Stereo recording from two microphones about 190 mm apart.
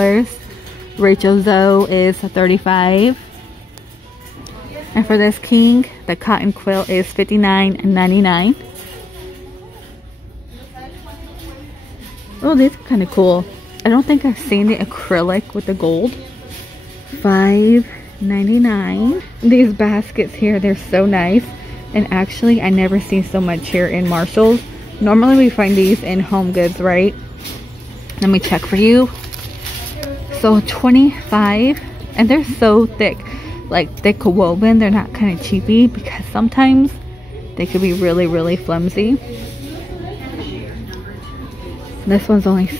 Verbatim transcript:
dollars. Rachel Zoe is thirty-five dollars. And for this king, the cotton quilt is fifty-nine ninety-nine. Oh, these are kind of cool. I don't think I've seen the acrylic with the gold. five ninety-nine. These baskets here, they're so nice. And actually, I never see so much here in Marshalls. Normally we find these in Home Goods, right? Let me check for you. So twenty-five, and they're so thick, like thick woven. They're not kind of cheapy because sometimes they could be really, really flimsy. This one's only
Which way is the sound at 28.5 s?
5° left (ahead or behind).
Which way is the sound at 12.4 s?
15° left (ahead or behind).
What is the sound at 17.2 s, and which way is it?
A woman's voice, 10° left (ahead or behind).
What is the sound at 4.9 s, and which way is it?
A woman's voice, 15° left (ahead or behind).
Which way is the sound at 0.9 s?
20° left (ahead or behind).